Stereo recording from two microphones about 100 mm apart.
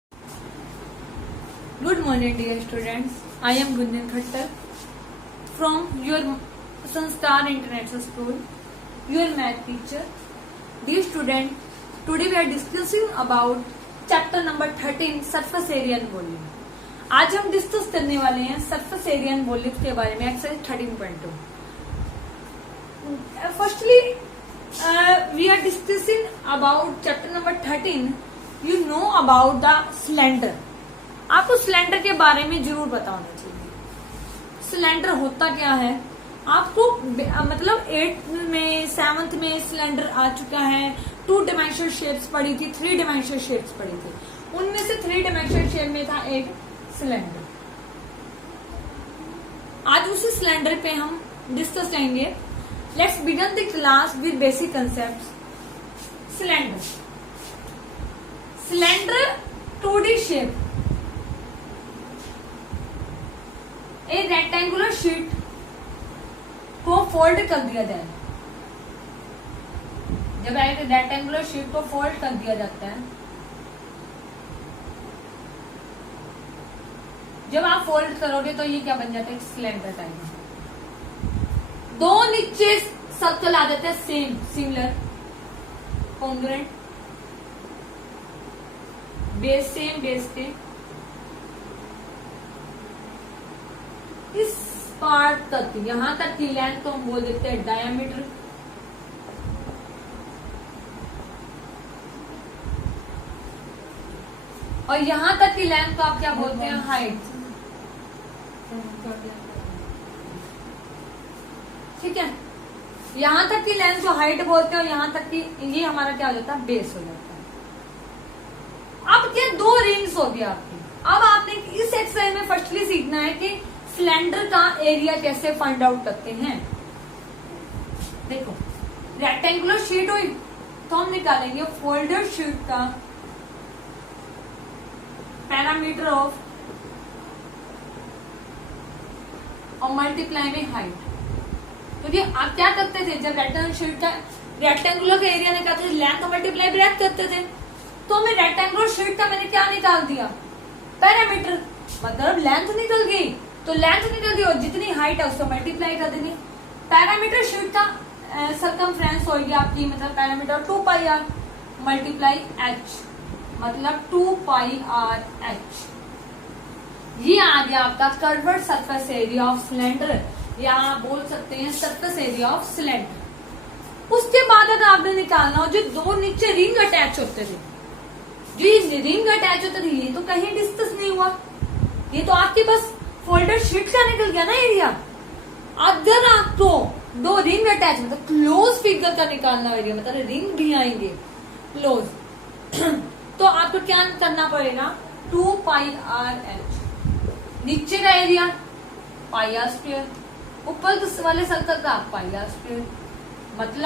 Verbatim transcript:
Good morning dear students, I am Gunjan Khattar from your Sanstar International School, your math teacher. Dear student, today we are discussing about chapter number thirteen surface area and volume. आज हम discuss करने वाले हैं surface area and volume के बारे में exercise thirteen point two. Firstly, uh, we are discussing about chapter number thirteen. You know about the cylinder. आपको cylinder के बारे में जरूर पता होना चाहिए. सिलेंडर होता क्या है आपको, मतलब एट में सेवंथ में सिलेंडर आ चुका है. टू डायमेंशनल शेप्स पढ़ी थी, थ्री डायमेंशनल शेप्स पढ़ी थी. उनमें से थ्री डायमेंशनल शेप में था एक सिलेंडर. आज उसी सिलेंडर पे हम डिस्कस करेंगे. Let's begin the class with basic concept. Cylinder cylinder to D shape, एक रेक्टेंगुलर शीट को फोल्ड कर दिया जाए. जब एक रेक्टेंगुलर शीट को फोल्ड कर दिया जाता है, जब आप फोल्ड करोगे तो ये क्या बन जाता है, सिलेंडर टाइप. दो नीचे सर्कल आ जाते हैं same, similar, congruent, base same base के. इस पार्ट तक, यहां तक की लेंथ को हम बोल देते हैं डायमीटर. और यहां तक की लेंथ को आप क्या बोलते हैं, हाइट. ठीक है, यहां तक की लेंथ को हाइट बोलते हैं और यहां तक की, ये हमारा क्या हो जाता है, बेस हो जाता है. अब क्या, दो रिंग्स हो गया आपकी. अब आपने इस एक्सरसाइज में फर्स्टली सीखना है कि सिलेंडर का एरिया कैसे फाइंड आउट करते हैं. देखो, रेक्टेंगुलर शीट हुई तो हम निकालेंगे फोल्डेड शीट का पैरामीटर ऑफ और मल्टीप्लाई में हाइट. तो ये आप क्या करते थे, जब रेक्टेंगुलर शीट का रेक्टेंगुलर का एरिया निकालते थे, लेंथ मल्टीप्लाई ब्रैकेट करते थे. तो हमें रेक्टेंगुलर शीट का मैंने क्या निकाल दिया, पैरामीटर, मतलब लेंथ निकल गई. तो लेंथ निकल गई और जितनी हाइट है उसको मल्टीप्लाई कर देंगे. पैरामीटर शीट का सरकमफ्रेंस होगी आपकी, मतलब parameter to pi are multiply H, मतलब टू पाई आर एच. ये आ गया आपका curved surface area of cylinder, या आप बोल सकते हैं सरफेस एरिया ऑफ सिलेंडर. उसके बाद अगर आपने निकालना हो, जो दो नीचे रिंग अटैच होते थे, जो रिंग अटैच होते थे, ये तो कहीं डिस्कस नहीं हुआ. ये तो आपके बस फोल्डेड शीट का निकल गया ना एरिया. अगर आपको दो रिंग अटैच, मतलब क्लोज फिगर का निकालना एरिया, मतलब रिंग भी आएंगे क्लोज, तो आपको क्या करना पड़ेगा, टू पाई आर एच. नीचे का एरिया पाई आर स्क्वायर, ऊपर वाले सर्कल का पाई आर स्क्वायर, मतलब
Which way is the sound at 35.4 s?
45° left (ahead or behind).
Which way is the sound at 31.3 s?
10° left (ahead or behind).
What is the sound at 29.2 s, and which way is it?
A woman's voice, 40° left (ahead or behind).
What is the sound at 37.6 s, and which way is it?
A woman's voice, 20° left (ahead or behind).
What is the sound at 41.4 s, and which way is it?
A woman's voice, 50° left (ahead or behind).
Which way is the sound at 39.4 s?
50° left (ahead or behind).